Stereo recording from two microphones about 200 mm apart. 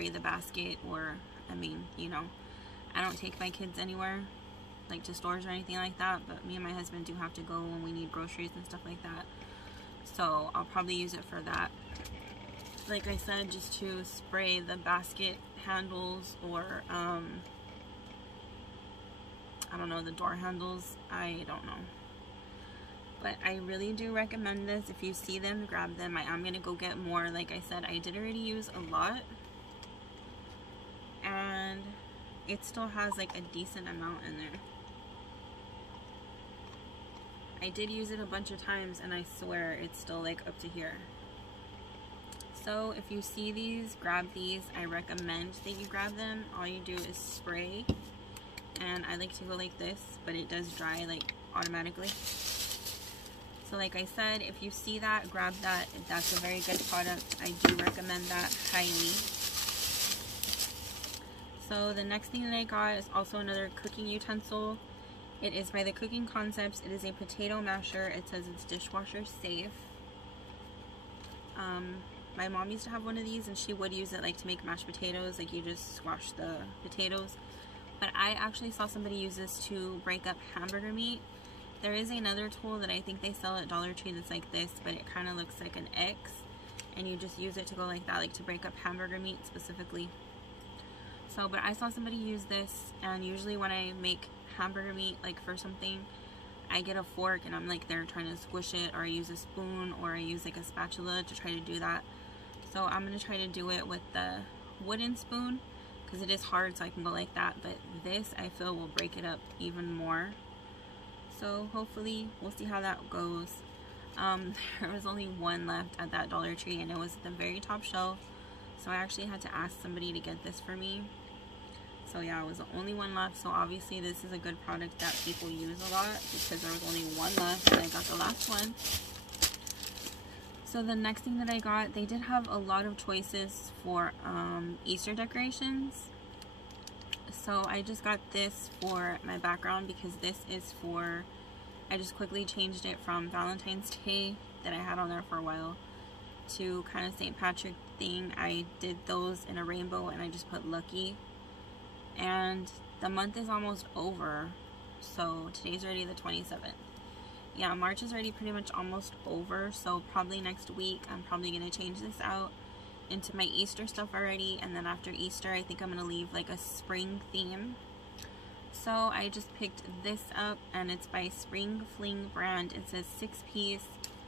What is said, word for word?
the basket, or, I mean, you know, I don't take my kids anywhere, like to stores or anything like that, but me and my husband do have to go when we need groceries and stuff like that. So I'll probably use it for that. Like I said, just to spray the basket handles, or, um, I don't know, the door handles. I don't know. But I really do recommend this. If you see them, grab them. I am going to go get more. Like I said, I did already use a lot. And it still has like a decent amount in there. I did use it a bunch of times, and I swear it's still like up to here. So if you see these, grab these. I recommend that you grab them. All you do is spray. And I like to go like this, but it does dry like automatically. So like I said, if you see that, grab that. That's a very good product. I do recommend that highly. So the next thing that I got is also another cooking utensil. It is by the Cooking Concepts. It is a potato masher. It says it's dishwasher safe. Um, my mom used to have one of these, and she would use it like to make mashed potatoes. Like you just squash the potatoes. But I actually saw somebody use this to break up hamburger meat. There is another tool that I think they sell at Dollar Tree that's like this, but it kind of looks like an X, and you just use it to go like that, like to break up hamburger meat specifically. So, but I saw somebody use this, and usually when I make hamburger meat, like for something, I get a fork and I'm like there trying to squish it, or I use a spoon, or I use like a spatula to try to do that. So I'm going to try to do it with the wooden spoon, because it is hard, so I can go like that, but this I feel will break it up even more. So hopefully we'll see how that goes. Um, there was only one left at that Dollar Tree, and it was at the very top shelf, so I actually had to ask somebody to get this for me. So yeah, it was the only one left. So obviously this is a good product that people use a lot, because there was only one left, and I got the last one. So the next thing that I got, they did have a lot of choices for um, Easter decorations. So I just got this for my background, because this is for, I just quickly changed it from Valentine's Day that I had on there for a while to kind of Saint Patrick thing. I did those in a rainbow, and I just put lucky. And the month is almost over, so today's already the twenty-seventh. Yeah, March is already pretty much almost over, so probably next week I'm probably going to change this out into my Easter stuff already, and then after Easter I think I'm going to leave like a spring theme. So I just picked this up, and it's by Spring Fling brand. It says six piece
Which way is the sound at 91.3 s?
5° left (ahead or behind).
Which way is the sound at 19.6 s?
5° left (ahead or behind).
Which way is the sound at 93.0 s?
5° left (ahead or behind).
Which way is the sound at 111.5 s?
Centre (ahead or behind).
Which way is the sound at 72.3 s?
5° left (ahead or behind).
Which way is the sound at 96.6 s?
5° left (ahead or behind).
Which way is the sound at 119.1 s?
5° left (ahead or behind).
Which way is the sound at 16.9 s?
5° left (ahead or behind).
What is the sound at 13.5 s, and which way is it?
Speech, 5° left (ahead or behind).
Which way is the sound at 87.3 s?
10° left (ahead or behind).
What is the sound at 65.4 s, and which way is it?
Speech, 5° left (ahead or behind).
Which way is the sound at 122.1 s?
5° left (ahead or behind).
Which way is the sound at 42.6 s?
Centre (ahead or behind).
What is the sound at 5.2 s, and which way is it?
Speech, centre (ahead or behind).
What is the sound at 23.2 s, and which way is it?
Speech, 5° left (ahead or behind).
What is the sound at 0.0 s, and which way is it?
Speech, centre (ahead or behind).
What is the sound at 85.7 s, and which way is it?
Speech, 10° left (ahead or behind).